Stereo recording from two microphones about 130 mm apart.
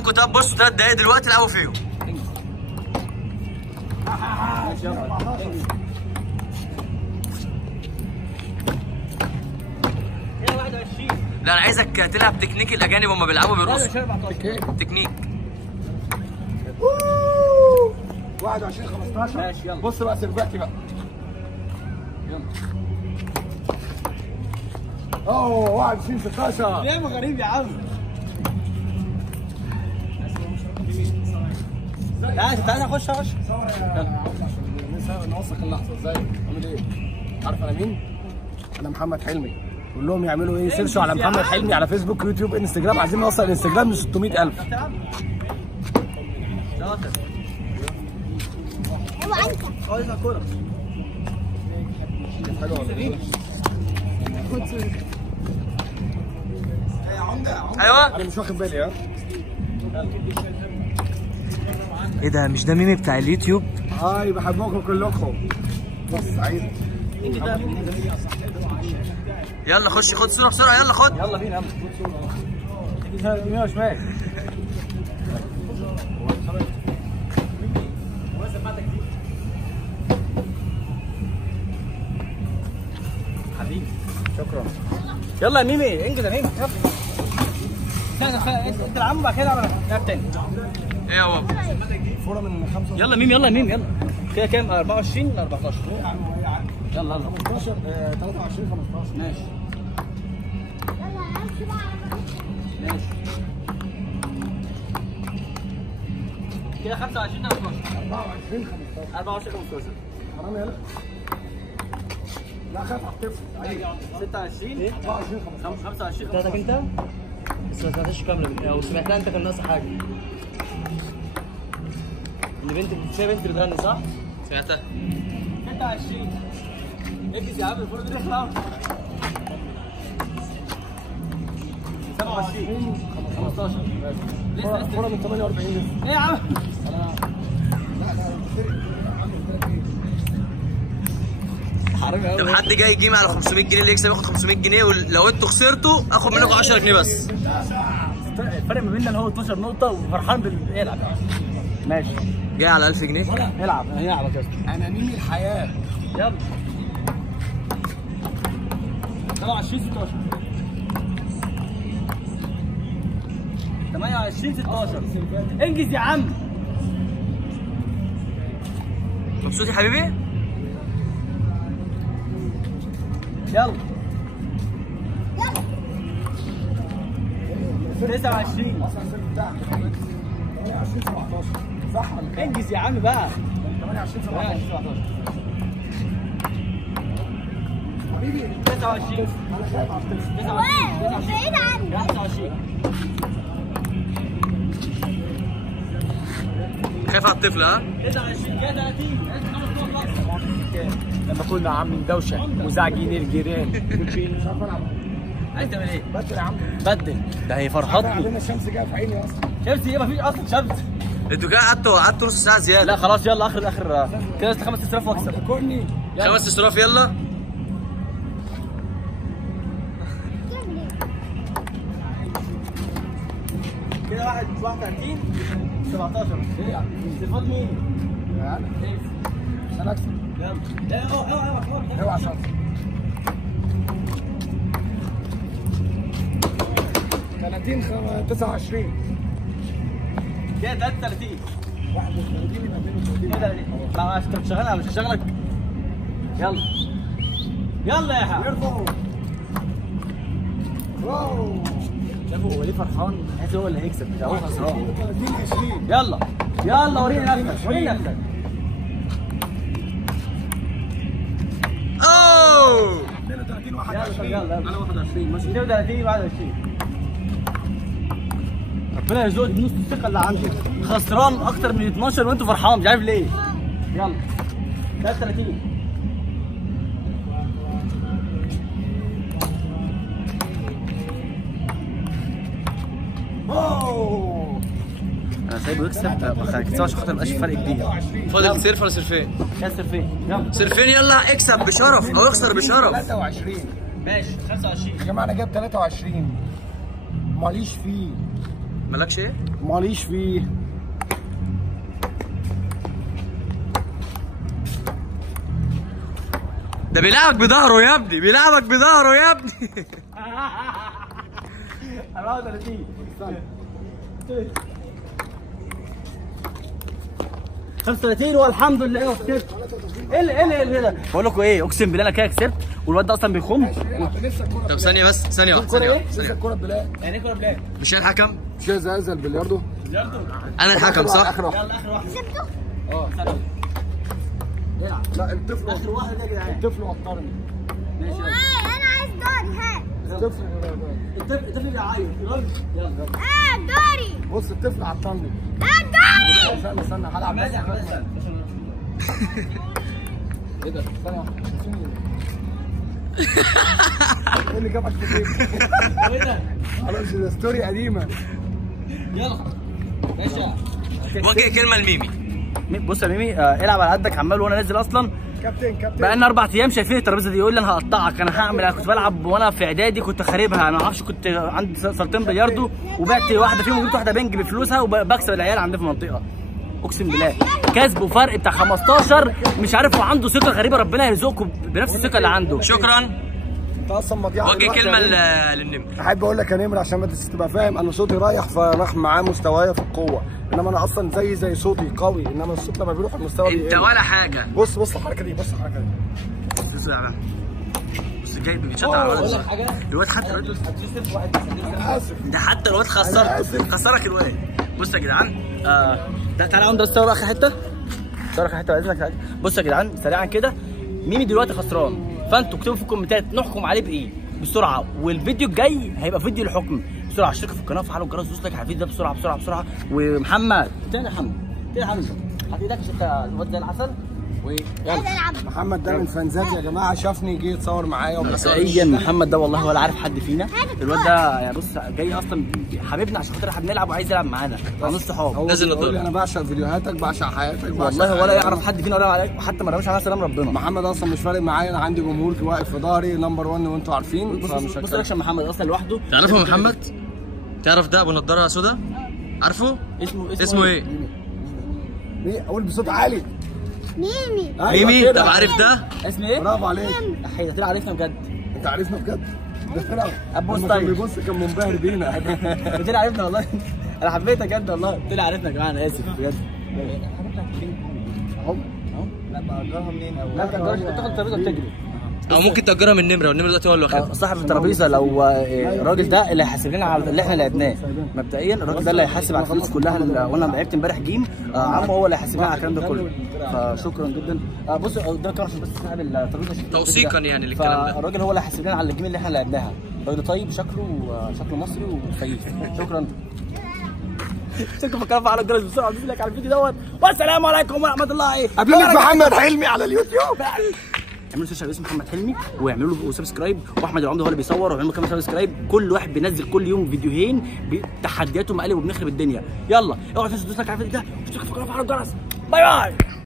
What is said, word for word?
كنت بص ثلاث دقايق دلوقتي العبوا فيهم. لا انا عايزك تلعب تكنيك الاجانب وهم بيلعبوا بيرقصوا. تكنيك واحد وعشرين خمستاشر. ماشي يلا بص بقى سيرفاتي بقى. يلا اوه واحد وعشرين ستاشر. ليه غريب يا عم؟ لا تعالى خش خش صور يا عم نوثق اللحظه. ازاي عامل ايه؟ عارف انا مين؟ انا محمد حلمي. قول لهم يعملوا ايه؟ سيرشوا على محمد حلمي على فيسبوك يوتيوب انستجرام. عايزين نوصل الانستجرام ل ستمية ألف. شاطر هو انت عايز الكوره حلوه ولا ايه؟ يا عمده ايوه انا مش واخد بالي. ها ايه ده؟ مش ده ميمي بتاع اليوتيوب؟ اه بحبكم كلكم. بص سعيد يلا خش خد صوره بسرعه. يلا خد يلا بينا يلا خد صوره يمين وشمال. حبيبي شكرا. يلا يا ميمي انجز يا ميمي. يلا انت العب بقى كده العب تاني. ايه يا بابا؟ فوره من خمسة. يلا ميمي يلا ميمي يلا. كده كام؟ أربعة وعشرين ولا أربعتاشر؟ ايه يا عم ايه يا عم؟ يلا يلا خمستاشر تلاتة وعشرين خمستاشر. ماشي يلا امشي بقى. ماشي كده خمسة وعشرين خمستاشر. أربعة وعشرين خمستاشر. أربعة وعشرين خمستاشر. حرام يلا. لا خاف على الطفل. ستة وعشرين أربعة وعشرين خمستاشر. خمسة وعشرين بتاعتك انت؟ بس ما سمعتهاش كامله او سمعتها انت كان ناقصه حاجه. اللي بنت فيها بنت بتغني صح؟ سمعتها. ستة وعشرين انجز يا عم الفرن دي اخلع. سبعة وعشرين خمستاشر. لسه لسه فوره من تمانية وأربعين لسه. ايه يا عم؟ انا لا لا حرام قوي. طب حد جاي يجيب على خمسمية جنيه اللي يكسب ياخد خمسمية جنيه، ولو انتوا خسرتوا اخد منكم عشرة جنيه بس. الفرق ما بيننا ان هو اتناشر نقطة وفرحان بال العب. ماشي جاي على ألف جنيه. العب هنلعب يا اسطى. انا ميمي الحياة. يلا سبعة وعشرين ستاشر. تمانية وعشرين ستاشر. انجز يا عم. مبسوط يا حبيبي؟ يلا يلا تسعة وعشرين. اصلا السيرف بتاعك تمانية وعشرين سبعتاشر صح ولا كام؟ انجز يا عم بقى. تمانية وعشرين سبعتاشر حبيبي. تسعة وعشرين انا خايف على الطفل. تسعة وعشرين بعيد عني. خمسة وعشرين خايف على الطفل. ها تسعة وعشرين كده تلاتين. لما كنا عاملين دوشه وزعجين الجيران مش عارف العب. عايز تعمل ايه؟ بدل يا عم بدل. ده هي فرحتكم. عندنا الشمس جايه في عيني اصلا. شمس ايه؟ مفيش اصلا شمس. انتوا كده قعدتوا قعدتوا نص ساعه زياده. لا خلاص يلا اخر اخر كده لسه خمس اسراف واكسب. خمس اسراف يلا. كده واحد واحد وتلاتين سبعتاشر. ايه صفات مين؟ انا عشان اكسب. يلا اوعى اوعى اوعى شاطر. تلاتين تسعة وعشرين كده تلاتة وتلاتين. واحد وتلاتين يبقى اتنين وتلاتين. لا انت مش شغال مش هشغلك. يلا يلا يا حبيبي. واو شافوا هو ليه فرحان؟ حاسس هو اللي هيكسب مش هو خسران. تلاتين عشرين. يلا يلا وريني نفسك وريني نفسك. اوه ثلاثين واحد وعشرين على واحد وعشرين ماشي اثنين وثلاثين واحد وعشرين. ربنا يرزقك بنص الثقه اللي عندك. خسران اكتر من اتناشر وانتوا فرحان مش عارف ليه. يلا ثلاثة وثلاثين اوه انا سايبه يكسب ما كسبش عشان خاطر ما يبقاش فرق كبير. فاضل سيرف ولا سيرفين؟ لا سيرفين. يلا سيرفين يلا اكسب بشرف او اخسر بشرف. ثلاثة وعشرين ماشي خمسة وعشرين يا جماعه انا جايب ثلاثة وعشرين ماليش فيه. مالكش ايه؟ ماليش فيه. ده بيلعبك بظهره يا ابني بيلعبك بظهره يا ابني. أربعة وثلاثين خمسة وثلاثين والحمد لله وكسبت. ايه اللي ايه اللي ده؟ بقول لكم ايه اقسم بالله انا كده كسبت والواد ده اصلا بيخم. طب ثانيه بس ثانيه واحده ثانيه واحده لسه الكوره بلاك. يعني ايه كوره بلاك؟ مش انا الحكم؟ مش زي زي البلياردو؟ بلياردو انا الحكم صح؟ يلا اخر واحده كسبته؟ اه لا الطفل اخر واحد ده يا جدعان. الطفل وترني ماشي. انا عايز دوري. ها الطفل الطفل الطفل بيعيط يلا يلا اه دوري. بص الطفل عطلني. اه دوري. استنى استنى هلعب بس ايه ده؟ ثانية واحدة ايه اللي جابك في البيت؟ ايه ده؟ خلاص ده ستوري قديمة. يلا ماشي. وجه كلمة لميمي. بص يا ميمي آه العب على قدك عمال وانا نازل اصلا. كابتن كابتن بقى لنا اربع ايام شايفين الترابيزه دي يقول لي انا هقطعك انا هعمل. انا كنت بلعب وانا في اعدادي كنت خاربها انا ما اعرفش كنت عندي صالتين بلياردو وبعت واحده فيهم وجبت واحده بنج بفلوسها وبكسب العيال عندي في المنطقه. اقسم بالله كسبه فرق بتاع خمستاشر مش عارف وعنده ثقه غريبه. ربنا يرزقكم بنفس الثقه اللي عنده. شكرا. انت اصلا مضيع. وجه كلمه للنمر. احب اقول لك يا نمر عشان ما تبقى فاهم انا صوتي رايح فراح معاه مستوايا في القوه انما انا اصلا زي زي صوتي قوي انما الصوت لما بيروح المستوى انت ولا حاجه. بص بص الحركه دي بص الحركه دي بص يا بص جاي بيتشطر على الواد. الواد حتى انا اسف ده حتى الواد خسرته خسرك الواد. بص يا جدعان آه تعالى عند الصور اخر حته صور اخر حته بعد. بص يا جدعان سريعا كده ميمي دلوقتي خسران فانتوا اكتبوا في الكومنتات نحكم عليه بايه بسرعه. والفيديو الجاي هيبقى فيديو الحكم بسرعه. اشتركوا في القناه وفعلوا الجرس وصلك على الفيديو ده بسرعه بسرعه بسرعه. ومحمد تاني يا محمد تاني يا حمزه هات ايدك عشان انت الواد زي العسل. ويلا محمد ده من فانزات يا جماعه شافني جه يتصور معايا. مبدئيا محمد ده والله ولا عارف حد فينا. الواد ده يعني بص جاي اصلا حبيبنا عشان خاطر احنا بنلعب وعايز يلعب معانا مالوش صحاب. لازم نضرب. انا بعشق فيديوهاتك بعشق حياتك والله ولا يعرف حد فينا ولا عليك وحتى ما رماش على سلام ربنا. محمد اصلا مش فارق معايا انا عندي جمهور واقف في ظهري نمبر واحد وانتوا عارفين. بص بص عشان محمد اصلا لوحده. تعرفه محمد؟ تعرف ده ابو نضاره سودا؟ عارفه؟ اسمه اسمه, اسمه ايه؟ ميمي. قول بصوت عالي. ميمي. ميمي. طب عارف ده؟ اسمه ايه؟ برافو عليك. احيي طلع عرفنا بجد. انت عارفنا بجد؟ ده طلع ابو ستايل بيبص كان منبهر بينا. طلع عرفنا والله. انا حبيتك بجد والله. طلع عرفنا يا جماعه انا اسف بجد. اهو اهو. لا بأجرها منين؟ لا بتأجرها بتاخد الترابيزه وبتجري. او ممكن تأجرها من النمره والنمره دلوقتي هو اللي واخدها. صاحب الترابيزه لو الراجل ده اللي هيحاسب لنا على اللي احنا لعبناه. مبدئيا الراجل ده اللي هيحاسب على الفلوس كلها وانا لعبت امبارح جيم عمو هو اللي هيحاسب لنا على الكلام ده كله. فشكرا جدا. بص قدامك عشان بس صاحب الترابيزه توثيقا يعني للكلام ده. الراجل هو اللي هيحاسب لنا على الجيم اللي احنا لعبناها. الراجل طيب شكله شكله مصري وخفيف. شكرا. اشتركوا في القناه وفعلوا الجرس بسرعه وبيجي لك على الفيديو دوت والسلام عليكم ورحمه الله. قابلني محمد حلمي على اليوتيوب. اعملوا سيرش على اسم محمد حلمي واعملوا له سبسكرايب واحمد العمده هو اللي بيصور واعملوا كمان سبسكرايب. كل واحد بينزل كل يوم فيديوهين بتحديات ومقالب وبنخرب الدنيا. يلا اوعوا تنسوا تدوسوا على الفيديو ده واشتركوا في القناه وفعلوا الجرس. باي باي.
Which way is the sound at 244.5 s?
5° right (ahead or behind).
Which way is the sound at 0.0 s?
30° left (ahead or behind).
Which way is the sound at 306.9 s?
10° left (ahead or behind).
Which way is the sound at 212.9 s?
5° left (ahead or behind).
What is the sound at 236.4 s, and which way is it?
Music, 55° left (ahead or behind).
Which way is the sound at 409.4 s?
Centre (ahead or behind).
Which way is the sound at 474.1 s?
25° left (ahead or behind).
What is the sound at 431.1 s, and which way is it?
A man's voice, 20° left (ahead or behind).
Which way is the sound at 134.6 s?
45° right (ahead or behind).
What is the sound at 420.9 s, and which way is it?
Speech, 45° left (ahead or behind).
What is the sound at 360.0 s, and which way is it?
Speech, 45° right (ahead or behind).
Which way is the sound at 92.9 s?
70° left (ahead or behind).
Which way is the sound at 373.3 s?
15° left (ahead or behind).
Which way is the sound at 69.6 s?
20° left (ahead or behind).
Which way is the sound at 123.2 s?
60° left (ahead or behind).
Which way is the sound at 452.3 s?
35° left (ahead or behind).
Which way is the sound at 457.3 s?
30° left (ahead or behind).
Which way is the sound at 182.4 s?
75° left (ahead or behind).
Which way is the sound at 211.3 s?
20° left (ahead or behind).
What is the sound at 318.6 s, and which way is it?
Speech, centre (ahead or behind).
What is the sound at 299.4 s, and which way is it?
Speech, 10° left (ahead or behind).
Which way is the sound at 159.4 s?
45° left (ahead or behind).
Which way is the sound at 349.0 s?
25° left (ahead or behind).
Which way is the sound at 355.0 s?
25° left (ahead or behind).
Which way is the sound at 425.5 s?
20° right (ahead or behind).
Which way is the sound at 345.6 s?
5° left (ahead or behind).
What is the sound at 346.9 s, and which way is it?
Speech, 10° left (ahead or behind).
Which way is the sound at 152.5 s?
25° left (ahead or behind).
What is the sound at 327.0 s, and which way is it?
Speech, 70° right (ahead or behind).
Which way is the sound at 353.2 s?
40° left (ahead or behind).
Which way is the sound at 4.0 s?
25° right (ahead or behind).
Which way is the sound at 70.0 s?
25° left (ahead or behind).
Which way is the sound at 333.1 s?
10° right (ahead or behind).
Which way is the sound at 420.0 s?
15° right (ahead or behind).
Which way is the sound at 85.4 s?
15° left (ahead or behind).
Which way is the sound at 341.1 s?
25° right (ahead or behind).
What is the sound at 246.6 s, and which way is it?
Bird, 45° left (ahead or behind).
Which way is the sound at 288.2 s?
35° left (ahead or behind).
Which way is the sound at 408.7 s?
20° right (ahead or behind).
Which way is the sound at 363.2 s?
15° left (ahead or behind).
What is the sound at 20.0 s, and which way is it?
Speech, 5° right (ahead or behind).